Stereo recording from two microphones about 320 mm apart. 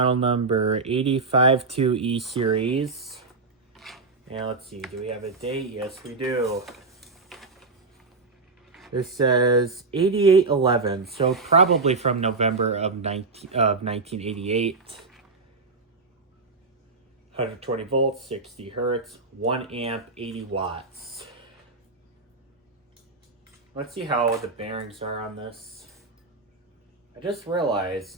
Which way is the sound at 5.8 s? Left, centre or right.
Centre.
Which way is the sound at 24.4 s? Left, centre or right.
Centre.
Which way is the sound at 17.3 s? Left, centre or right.
Centre.